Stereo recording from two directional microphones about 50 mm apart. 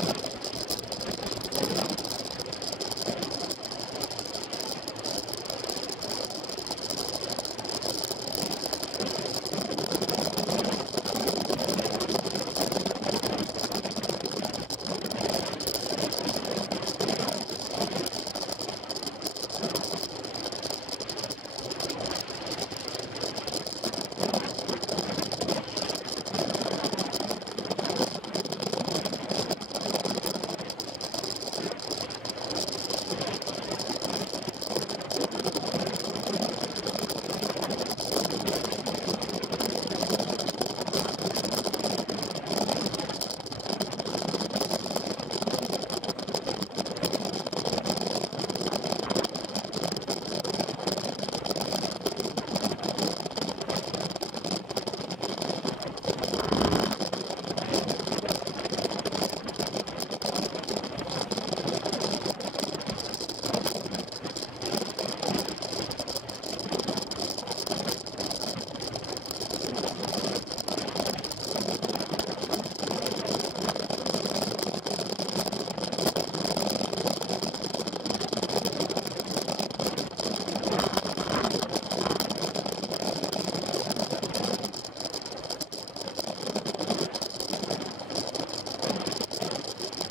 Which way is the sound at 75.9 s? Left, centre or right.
Left.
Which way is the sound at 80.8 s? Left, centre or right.
Left.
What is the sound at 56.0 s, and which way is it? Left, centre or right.
Vehicle, left.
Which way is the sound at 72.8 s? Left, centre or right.
Left.